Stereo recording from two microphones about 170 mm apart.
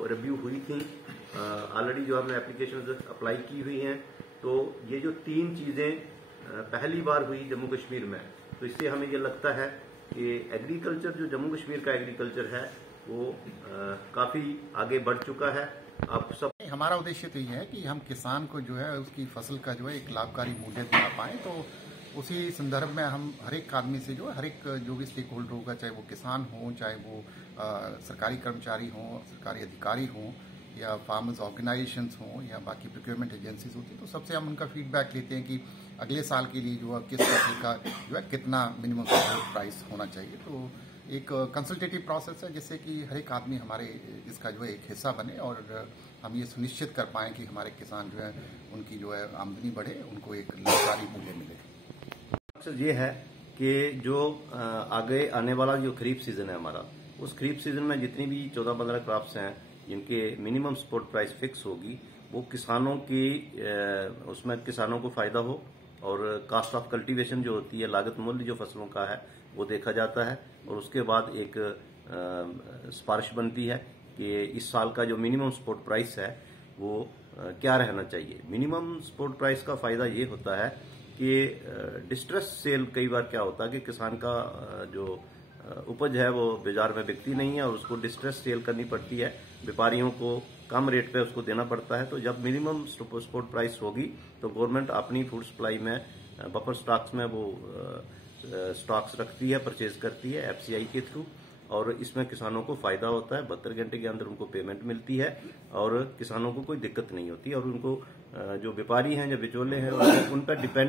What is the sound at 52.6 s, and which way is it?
Speech, 15° left (ahead or behind).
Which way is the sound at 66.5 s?
20° left (ahead or behind).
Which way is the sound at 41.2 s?
25° left (ahead or behind).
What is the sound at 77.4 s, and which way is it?
Speech, 20° left (ahead or behind).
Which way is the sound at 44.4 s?
20° left (ahead or behind).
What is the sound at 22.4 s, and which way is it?
Speech, 20° left (ahead or behind).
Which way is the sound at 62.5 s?
15° left (ahead or behind).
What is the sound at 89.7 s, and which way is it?
A man's voice, 15° left (ahead or behind).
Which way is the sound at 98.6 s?
15° left (ahead or behind).